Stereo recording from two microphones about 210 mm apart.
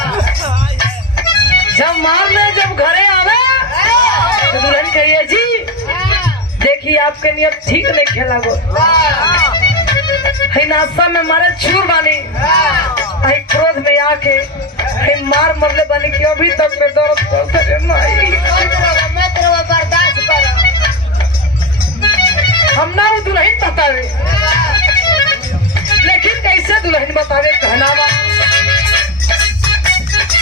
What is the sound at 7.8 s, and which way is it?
Speech, 20° left (ahead or behind).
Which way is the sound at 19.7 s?
20° left (ahead or behind).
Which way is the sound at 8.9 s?
20° left (ahead or behind).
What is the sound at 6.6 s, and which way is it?
Music, 20° left (ahead or behind).